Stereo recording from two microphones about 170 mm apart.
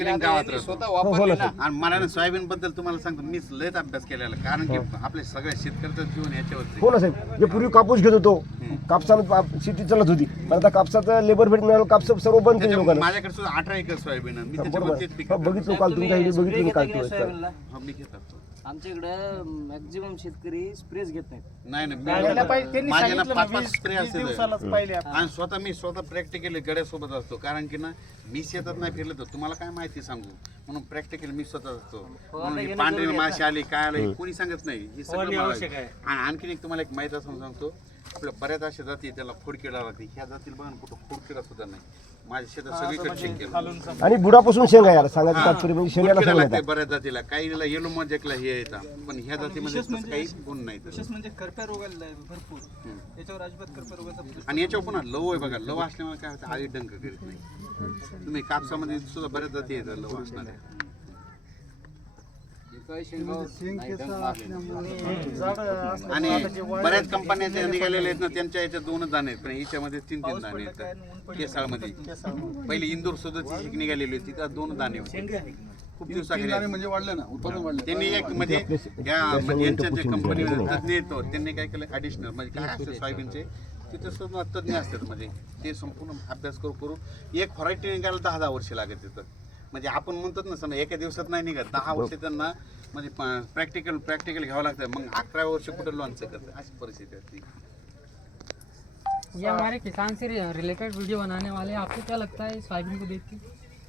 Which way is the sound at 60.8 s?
80° left.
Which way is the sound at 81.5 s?
5° right (ahead or behind).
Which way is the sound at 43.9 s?
25° left (ahead or behind).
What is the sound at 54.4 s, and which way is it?
Speech, centre (ahead or behind).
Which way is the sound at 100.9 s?
5° left (ahead or behind).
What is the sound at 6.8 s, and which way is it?
Speech, 20° left (ahead or behind).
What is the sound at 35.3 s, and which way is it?
Speech, 15° left (ahead or behind).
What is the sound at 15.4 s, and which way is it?
Speech, 15° left (ahead or behind).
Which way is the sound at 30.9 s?
Centre (ahead or behind).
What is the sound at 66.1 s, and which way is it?
A man's voice, centre (ahead or behind).